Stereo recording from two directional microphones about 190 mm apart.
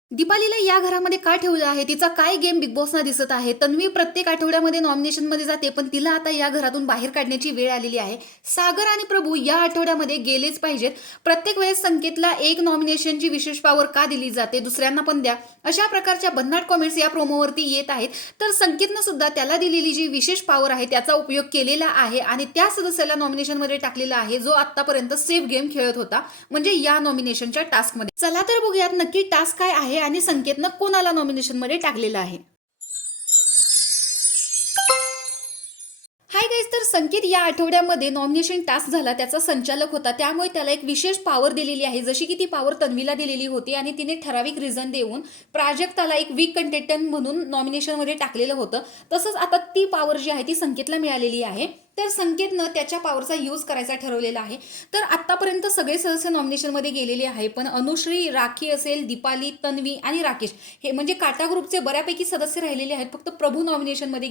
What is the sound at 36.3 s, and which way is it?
A woman's voice, 40° left (ahead or behind).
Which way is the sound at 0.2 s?
50° left (ahead or behind).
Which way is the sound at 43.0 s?
40° left (ahead or behind).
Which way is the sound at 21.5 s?
50° left (ahead or behind).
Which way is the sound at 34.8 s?
Centre (ahead or behind).